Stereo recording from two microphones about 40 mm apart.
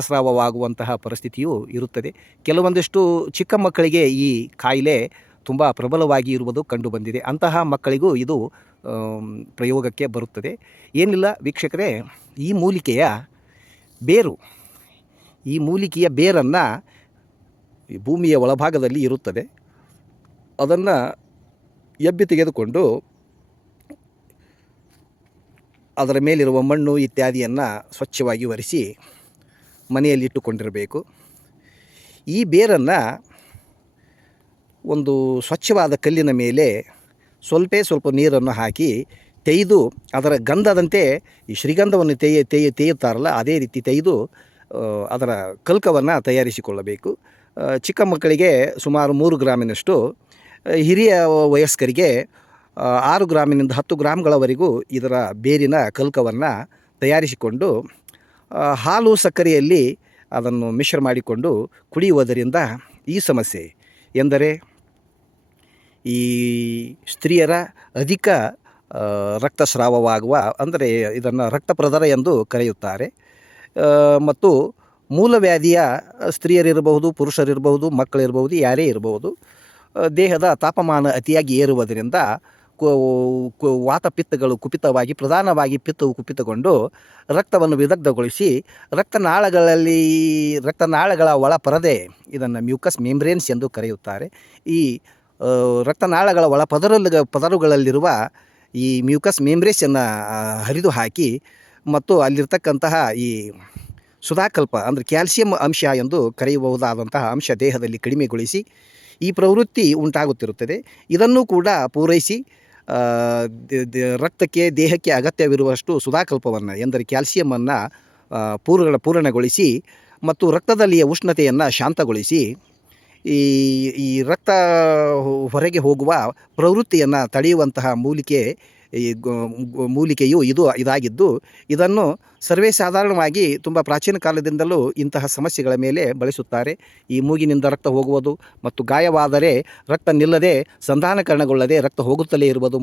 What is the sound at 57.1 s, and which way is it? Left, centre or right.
A man's voice, right.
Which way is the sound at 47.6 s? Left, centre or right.
Right.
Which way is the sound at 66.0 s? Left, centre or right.
Right.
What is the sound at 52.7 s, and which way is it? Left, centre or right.
Speech, centre.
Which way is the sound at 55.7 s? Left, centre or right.
Centre.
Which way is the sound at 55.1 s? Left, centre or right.
Right.